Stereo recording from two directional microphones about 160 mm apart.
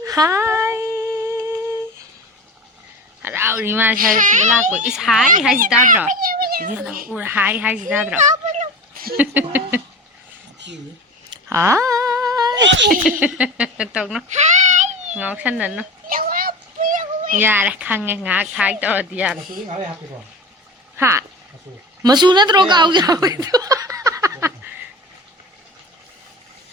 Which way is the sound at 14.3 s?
50° right (ahead or behind).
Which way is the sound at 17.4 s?
10° right (ahead or behind).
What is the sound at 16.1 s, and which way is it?
Children playing, 60° right (ahead or behind).